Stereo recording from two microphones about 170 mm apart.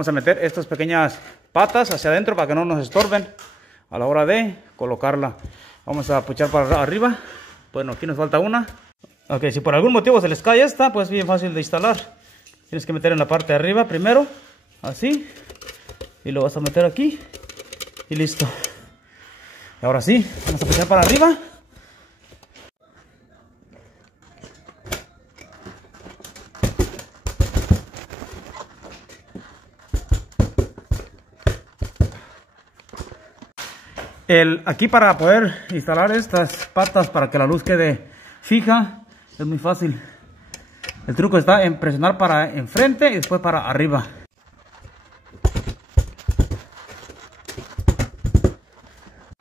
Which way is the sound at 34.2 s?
10° left (ahead or behind).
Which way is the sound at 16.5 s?
10° left (ahead or behind).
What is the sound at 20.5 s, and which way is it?
Speech, 40° left (ahead or behind).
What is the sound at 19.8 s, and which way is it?
Speech, 15° left (ahead or behind).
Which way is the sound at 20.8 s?
15° left (ahead or behind).